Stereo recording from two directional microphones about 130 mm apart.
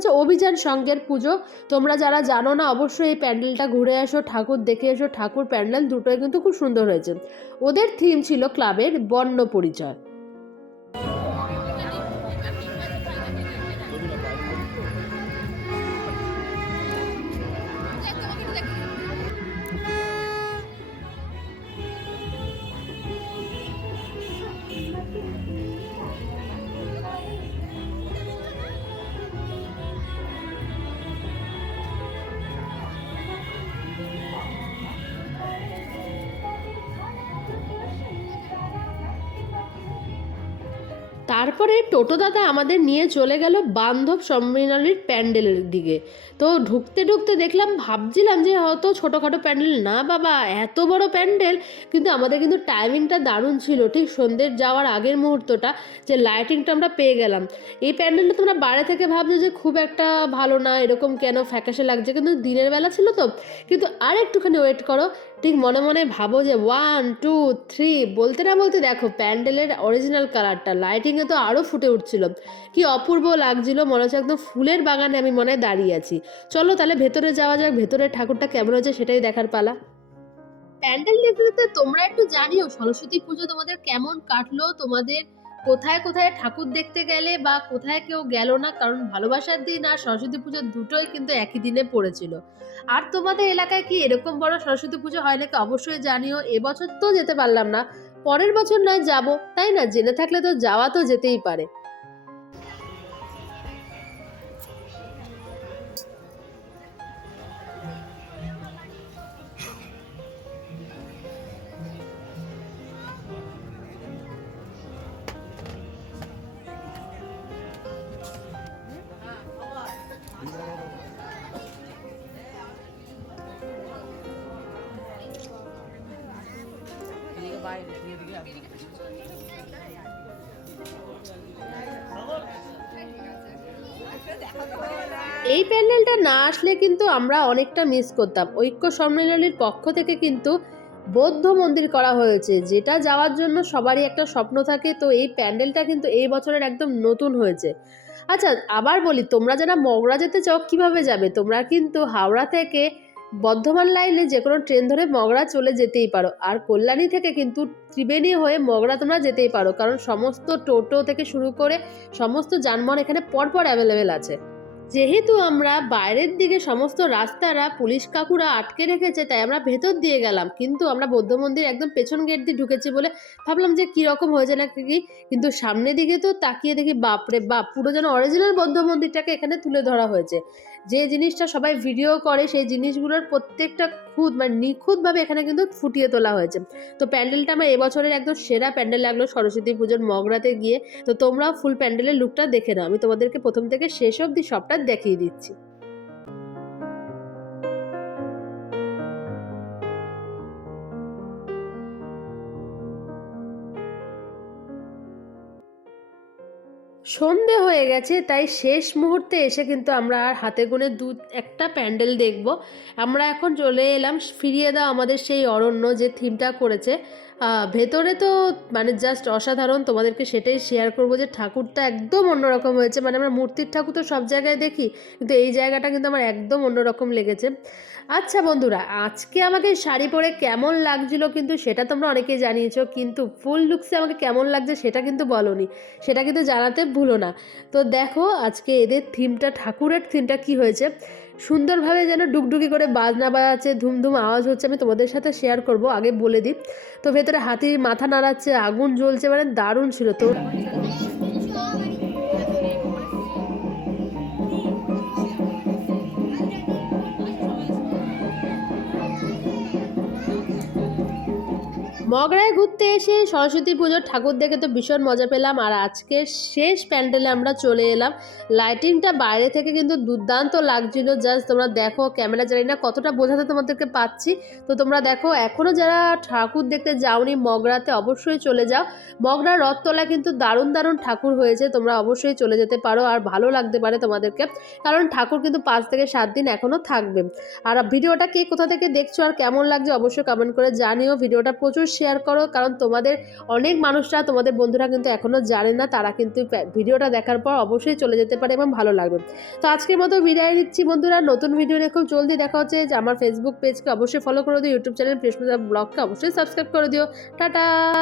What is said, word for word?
অভিযান সংঘের পুজো। তোমরা যারা জানো না অবশ্যই এই প্যান্ডেলটা ঘুরে আসো, ঠাকুর দেখে এসো। ঠাকুর প্যান্ডেল দুটোই কিন্তু খুব সুন্দর হয়েছে। ওদের থিম ছিল ক্লাবের বর্ণ পরিচয়। তারপরে টোটো দাদা আমাদের নিয়ে চলে গেল বান্ধব সম্মিলনীর প্যান্ডেলের দিকে। তো ঢুকতে ঢুকতে দেখলাম, ভাবছিলাম যে হয়তো ছোটোখাটো প্যান্ডেল, না বাবা এত বড় প্যান্ডেল। কিন্তু আমাদের কিন্তু টাইমিংটা দারুণ ছিল, ঠিক সন্ধ্যের যাওয়ার আগের মুহূর্তটা যে লাইটিংটা আমরা পেয়ে গেলাম। এই প্যান্ডেলটা তোমরা বাইরে থেকে ভাবছো যে খুব একটা ভালো না, এরকম কেন ফ্যাকাশে লাগছে, কিন্তু দিনের বেলা ছিল তো। কিন্তু আর একটুখানি ওয়েট করো, ঠিক মনে মনে ভাবো যে ওয়ান টু থ্রি বলতে না বলতে দেখো প্যান্ডেলের অরিজিনাল কালারটা লাইটিংয়ে তো আরও ফুটে উঠছিল, কি অপূর্ব লাগছিল, মনে হচ্ছে একদম ফুলের বাগানে আমি মনে হয় দাঁড়িয়ে আছি। চলো তাহলে ভেতরে যাওয়া যাক, ভেতরে ঠাকুরটা কেমন হয়েছে সেটাই দেখার পালা। প্যান্ডেল দেখতে দেখতে তোমরা একটু জানিও সরস্বতী পুজো তোমাদের কেমন কাটলো, তোমাদের কোথায় কোথায় ঠাকুর দেখতে গেলে বা কোথায় কেউ গেল না, কারণ ভালোবাসার দিন আর সরস্বতী পুজো দুটোই কিন্তু একই দিনে পড়েছিল। আর তোমাদের এলাকায় কি এরকম বড় সরস্বতী পুজো হয় নাকি অবশ্যই জানিও। এবছর তো যেতে পারলাম না, পরের বছর নয় যাবো, তাই না? জেনে থাকলে তো যাওয়া তো যেতেই পারে। এই প্যান্ডেলটা না আসলে কিন্তু আমরা অনেকটা মিস করতাম। ঐক্য সম্মেলনের পক্ষ থেকে কিন্তু বৌদ্ধ মন্দির করা হয়েছে, যেটা যাওয়ার জন্য সবারই একটা স্বপ্ন থাকে। তো এই প্যান্ডেলটা কিন্তু এই বছরের একদম নতুন হয়েছে। আচ্ছা আবার বলি, তোমরা যারা মগরা যেতে চাও কিভাবে যাবে? তোমরা কিন্তু হাওড়া থেকে বর্ধমান লাইনে যে কোনো ট্রেন ধরে মগরা চলে যেতেই পারো, আর কল্যাণী থেকে কিন্তু ত্রিবেণী হয়ে মগরা তোমরা যেতেই পারো, কারণ সমস্ত টোটো থেকে শুরু করে সমস্ত যানবাহন এখানে পরপর অ্যাভেলেবেল আছে। যেহেতু আমরা বাইরের দিকে সমস্ত রাস্তারা পুলিশ কাকুরা আটকে রেখেছে, তাই আমরা ভেতর দিয়ে গেলাম, কিন্তু আমরা বৌদ্ধ মন্দির একদম পেছন গেট দিয়ে ঢুকেছি বলে ভাবলাম যে কীরকম হয়েছে না কি, কিন্তু সামনের দিকে তো তাকিয়ে দেখি বাপরে বাপ, পুরো যেন অরিজিনাল বৌদ্ধ মন্দিরটাকে এখানে তুলে ধরা হয়েছে। যে জিনিসটা সবাই ভিডিও করে সেই জিনিসগুলোর প্রত্যেকটা খুদ মানে নিখুঁতভাবে এখানে কিন্তু ফুটিয়ে তোলা হয়েছে। তো প্যান্ডেলটা আমার এবছরের একদম সেরা প্যান্ডেল লাগলো সরস্বতী পুজোর মগরাতে গিয়ে। তো তোমরাও ফুল প্যান্ডেলের লুকটা দেখে নাও, আমি তোমাদেরকে প্রথম থেকে শেষ অবধি সবটা দেখিয়ে দিচ্ছি। সন্ধে হয়ে গেছে, তাই শেষ মুহূর্তে এসে কিন্তু আমরা আর হাতে গুনে দু একটা প্যান্ডেল দেখব। আমরা এখন চলে এলাম ফিরিয়ে দাও আমাদের সেই অরণ্য, যে থিমটা করেছে ভেতরে তো মানে জাস্ট অসাধারণ। তোমাদেরকে সেটাই শেয়ার করব যে ঠাকুরটা একদম অন্যরকম হয়েছে। মানে আমরা মূর্তির ঠাকুর তো সব জায়গায় দেখি, কিন্তু এই জায়গাটা কিন্তু আমার একদম অন্যরকম লেগেছে। আচ্ছা বন্ধুরা, আজকে আমাকে শাড়ি পরে কেমন লাগছিল কিন্তু সেটা তোমরা অনেকেই জানিয়েছো, কিন্তু ফুল লুকসে আমাকে কেমন লাগছে সেটা কিন্তু বলোনি, সেটা কিন্তু জানাতে ভুলো না। তো দেখো আজকে এদের থিমটা, ঠাকুরের থিমটা কি হয়েছে, সুন্দরভাবে যেন ডুগডুগি করে বাজনা বাজাচ্ছে, ধুমধুম আওয়াজ হচ্ছে, আমি তোমাদের সাথে শেয়ার করব, আগে বলে দিই। তো ভেতরে হাতির মাথা নাড়াচ্ছে, আগুন জ্বলছে, মানে দারুণ ছিল। তো মগরায় ঘুরতে এসে সরস্বতী পুজোর ঠাকুর দেখে তো ভীষণ মজা পেলাম। আর আজকের শেষ প্যান্ডেলে আমরা চলে এলাম। লাইটিংটা বাইরে থেকে কিন্তু দুর্দান্ত লাগছিল, জাস্ট তোমরা দেখো, ক্যামেরা জানি না কতটা বোঝাতে তোমাদেরকে পাচ্ছি। তো তোমরা দেখো, এখনও যারা ঠাকুর দেখতে যাওনি মগরাতে অবশ্যই চলে যাও। মগরার রথতলা কিন্তু দারুণ দারুণ ঠাকুর হয়েছে, তোমরা অবশ্যই চলে যেতে পারো, আর ভালো লাগতে পারে তোমাদেরকে, কারণ ঠাকুর কিন্তু পাঁচ থেকে সাত দিন এখনও থাকবে। আর ভিডিওটা কে কোথা থেকে দেখছো আর কেমন লাগছে অবশ্যই কমেন্ট করে জানিও। ভিডিওটা প্রচুর শেয়ার করো, কারণ তোমাদের অনেক মানুষরা, তোমাদের বন্ধুরা কিন্তু এখনও জানে না, তারা কিন্তু ভিডিওটা দেখার পর অবশ্যই চলে যেতে পারে এবং ভালো লাগবে। তো আজকের মতো বিদায় নিচ্ছি বন্ধুরা, নতুন ভিডিও নিয়ে খুব জলদি দেখা হচ্ছে। যে আমার ফেসবুক পেজকে অবশ্যই ফলো করে দিও, ইউটিউব চ্যানেল প্রেসমা ব্লগকে অবশ্যই সাবস্ক্রাইব করে দিও। টাটা।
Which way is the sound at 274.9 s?
35° left (ahead or behind).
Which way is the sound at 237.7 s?
35° left (ahead or behind).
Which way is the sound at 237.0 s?
30° left (ahead or behind).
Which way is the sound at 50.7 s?
40° left (ahead or behind).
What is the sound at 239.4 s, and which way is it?
Speech, 20° left (ahead or behind).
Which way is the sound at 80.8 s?
50° left (ahead or behind).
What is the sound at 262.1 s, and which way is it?
A woman's voice, 50° left (ahead or behind).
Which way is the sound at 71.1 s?
35° left (ahead or behind).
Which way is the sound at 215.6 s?
25° left (ahead or behind).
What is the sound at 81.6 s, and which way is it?
A woman's voice, 30° left (ahead or behind).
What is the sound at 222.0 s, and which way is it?
A woman's voice, 20° left (ahead or behind).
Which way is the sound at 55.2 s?
30° left (ahead or behind).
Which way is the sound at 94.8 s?
20° left (ahead or behind).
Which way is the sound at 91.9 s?
30° left (ahead or behind).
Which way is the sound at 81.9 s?
45° left (ahead or behind).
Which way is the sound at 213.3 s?
35° left (ahead or behind).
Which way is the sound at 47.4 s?
45° left (ahead or behind).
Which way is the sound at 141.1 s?
20° left (ahead or behind).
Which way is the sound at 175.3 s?
25° left (ahead or behind).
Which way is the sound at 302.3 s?
35° left (ahead or behind).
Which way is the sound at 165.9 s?
45° left (ahead or behind).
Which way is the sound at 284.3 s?
20° left (ahead or behind).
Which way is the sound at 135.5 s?
35° left (ahead or behind).